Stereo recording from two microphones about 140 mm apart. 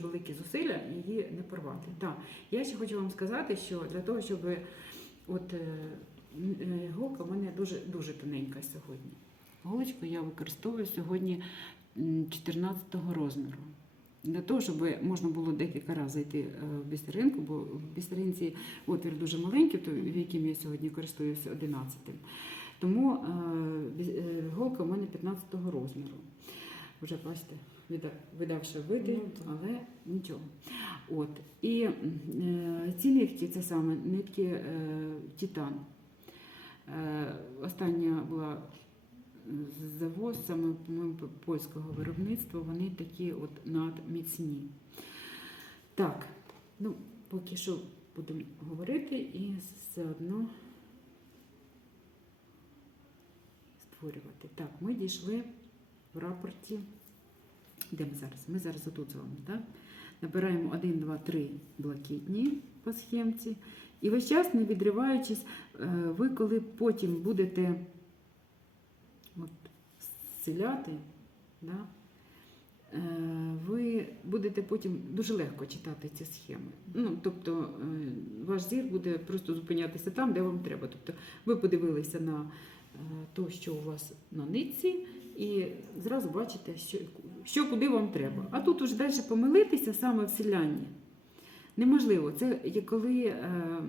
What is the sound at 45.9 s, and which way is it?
Speech, 20° right (ahead or behind).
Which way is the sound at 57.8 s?
15° right (ahead or behind).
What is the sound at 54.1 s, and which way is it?
A woman's voice, 20° right (ahead or behind).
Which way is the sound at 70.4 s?
20° right (ahead or behind).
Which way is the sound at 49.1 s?
20° right (ahead or behind).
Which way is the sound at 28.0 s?
30° right (ahead or behind).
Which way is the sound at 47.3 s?
20° right (ahead or behind).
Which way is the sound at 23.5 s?
20° right (ahead or behind).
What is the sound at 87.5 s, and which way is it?
Speech, 15° right (ahead or behind).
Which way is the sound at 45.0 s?
15° right (ahead or behind).